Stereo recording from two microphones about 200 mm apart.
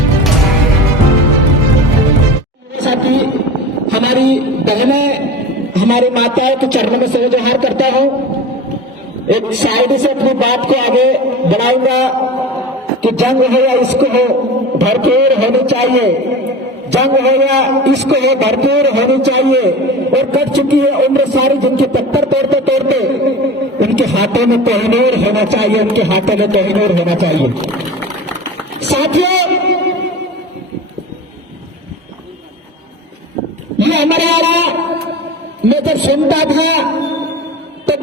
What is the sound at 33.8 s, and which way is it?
A man's voice, 60° right (ahead or behind).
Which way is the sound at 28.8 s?
60° right (ahead or behind).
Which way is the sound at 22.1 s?
60° right (ahead or behind).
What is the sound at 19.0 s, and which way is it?
A man's voice, 60° right (ahead or behind).